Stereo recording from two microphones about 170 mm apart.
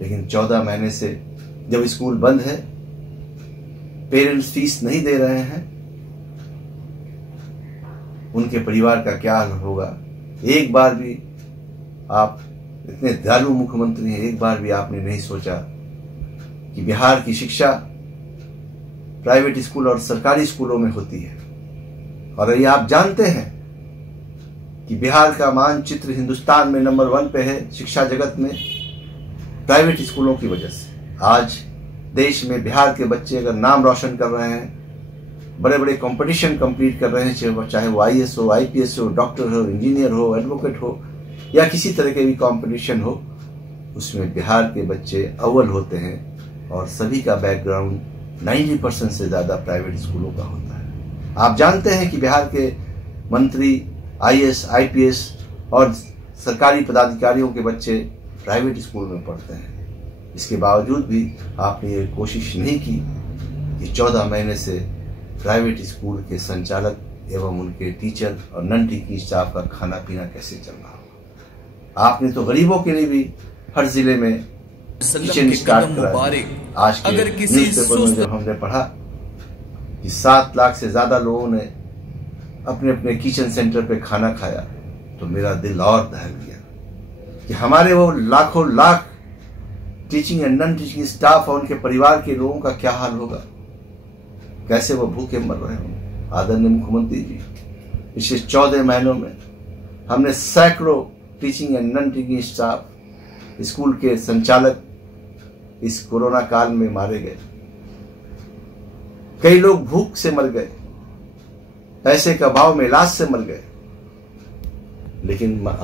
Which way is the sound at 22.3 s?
15° left (ahead or behind).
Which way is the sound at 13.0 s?
15° left (ahead or behind).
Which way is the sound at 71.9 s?
15° left (ahead or behind).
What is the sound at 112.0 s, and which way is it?
A man's voice, 20° left (ahead or behind).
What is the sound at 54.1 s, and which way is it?
Speech, 15° left (ahead or behind).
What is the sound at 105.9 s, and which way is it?
A man's voice, 15° left (ahead or behind).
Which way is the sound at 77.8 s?
65° left (ahead or behind).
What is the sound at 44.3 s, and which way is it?
A man's voice, 15° left (ahead or behind).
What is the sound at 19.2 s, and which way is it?
Speech, 15° left (ahead or behind).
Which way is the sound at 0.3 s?
15° left (ahead or behind).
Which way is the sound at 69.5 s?
15° left (ahead or behind).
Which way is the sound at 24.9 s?
15° left (ahead or behind).